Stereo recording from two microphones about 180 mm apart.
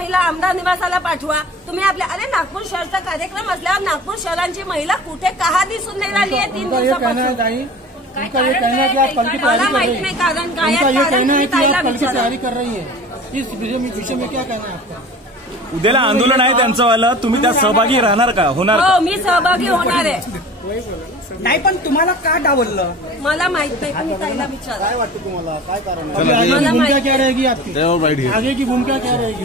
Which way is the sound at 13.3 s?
45° right (ahead or behind).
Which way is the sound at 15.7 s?
30° right (ahead or behind).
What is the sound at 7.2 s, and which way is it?
Speech, 55° right (ahead or behind).